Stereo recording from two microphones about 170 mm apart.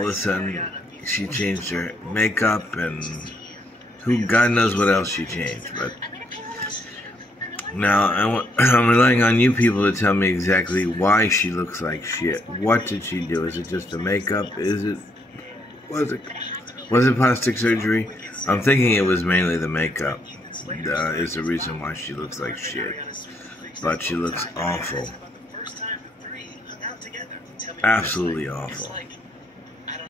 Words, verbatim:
All of a sudden, she changed her makeup and who God knows what else she changed. But now I want, I'm relying on you people to tell me exactly why she looks like shit. What did she do? Is it just a makeup? Is it was it was it plastic surgery? I'm thinking it was mainly the makeup. Uh, is the reason why she looks like shit. But she looks awful. Absolutely awful.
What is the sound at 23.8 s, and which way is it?
Speech, 10° left (ahead or behind).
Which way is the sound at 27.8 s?
10° left (ahead or behind).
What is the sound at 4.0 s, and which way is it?
Speech, 10° left (ahead or behind).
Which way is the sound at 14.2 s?
25° left (ahead or behind).